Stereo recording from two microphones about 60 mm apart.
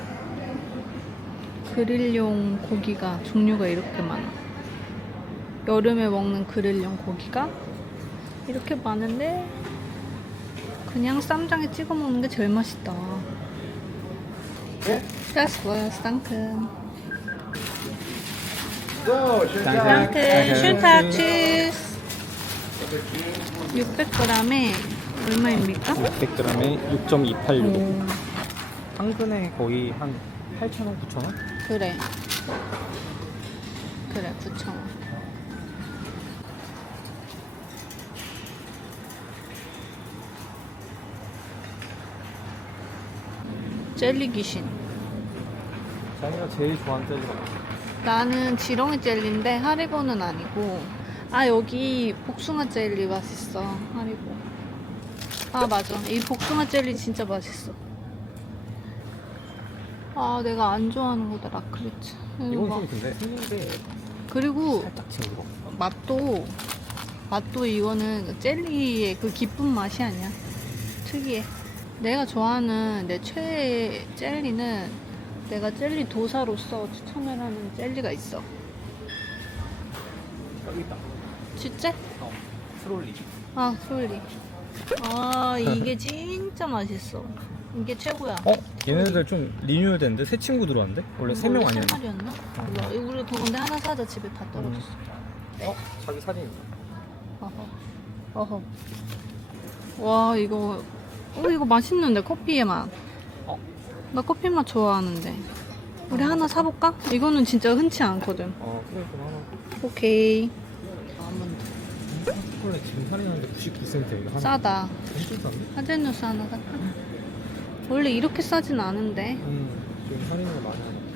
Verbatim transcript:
그릴용 고기가 종류가 이렇게 많아. 여름에 먹는 그릴용 고기가 이렇게 많은데 그냥 쌈장에 찍어 먹는 게 제일 맛있다. Das war's, danke. Danke, schönen Tag, tschüss. 육백 그램에 얼마입니까? 육백 그램에 육 점 이팔 유로. 한근에 거의 한 팔천 원, 구천 원? 그래. 그래, 구천 원. 젤리 귀신. 자기가 제일 좋아하는 젤리가 뭐야? 나는 지렁이 젤리인데 하리보는 아니고. 아, 여기 복숭아 젤리 맛있어. 하리보. 아, 맞아. 이 복숭아 젤리 진짜 맛있어. 아, 내가 안 좋아하는 거다. 라크리츠. 이건 좀 근데 생긴데 그리고 살짝 징그러. 맛도 맛도 이거는 젤리의 그 기쁜 맛이 아니야. 특이해. 내가 좋아하는 내 최애 젤리는 내가 젤리 도사로서 추천을 하는 젤리가 있어. 여기 있다. 진짜? 어, 트롤리. 아, 트롤리. 아, 이게 진짜 맛있어. 이게 최고야. 어? 얘네들 좀 리뉴얼 됐는데? 새 친구 들어왔는데? 원래 세 명 아니었나? 세 마리였나? 몰라. 우리 근데 하나 사자 집에 다 떨어졌어. 음. 어? 자기 사진 있어. 어허. 어허. 와, 이거 어, 이거 맛있는데, 커피의 맛. 어? 나 커피 맛 좋아하는데. 우리 하나 사볼까? 이거는 진짜 흔치 않거든. 어, 그래, 그럼 하나. 오케이. 아몬드. 초콜릿 지금 할인하는데 구십구 센트. 하나. 싸다. 엄청 싼데? 하젤누스 하나 살까? 원래 이렇게 싸진 않은데. 음, 지금 할인을 많이 하네.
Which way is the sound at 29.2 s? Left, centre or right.
Left.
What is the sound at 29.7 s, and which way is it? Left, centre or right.
Speech, left.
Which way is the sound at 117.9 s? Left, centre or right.
Centre.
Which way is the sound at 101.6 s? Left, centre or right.
Centre.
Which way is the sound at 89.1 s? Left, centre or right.
Left.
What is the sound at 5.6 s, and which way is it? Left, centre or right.
Speech, centre.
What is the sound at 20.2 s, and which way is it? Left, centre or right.
Music, centre.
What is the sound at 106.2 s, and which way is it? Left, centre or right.
A woman's voice, centre.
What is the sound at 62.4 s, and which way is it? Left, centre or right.
Speech, centre.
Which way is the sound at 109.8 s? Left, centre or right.
Centre.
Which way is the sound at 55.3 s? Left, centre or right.
Centre.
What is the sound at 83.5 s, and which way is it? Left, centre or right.
A woman's voice, centre.